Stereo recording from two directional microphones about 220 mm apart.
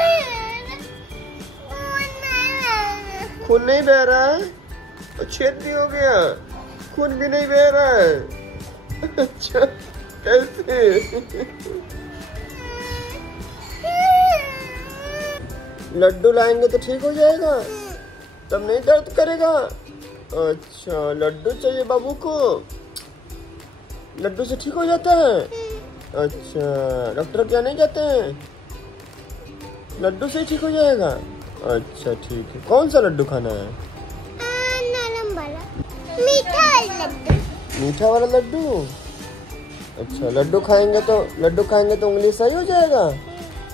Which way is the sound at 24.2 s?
20° left (ahead or behind).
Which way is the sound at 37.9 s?
20° left (ahead or behind).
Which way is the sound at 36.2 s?
5° left (ahead or behind).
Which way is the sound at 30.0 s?
20° left (ahead or behind).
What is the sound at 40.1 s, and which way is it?
Speech, 25° left (ahead or behind).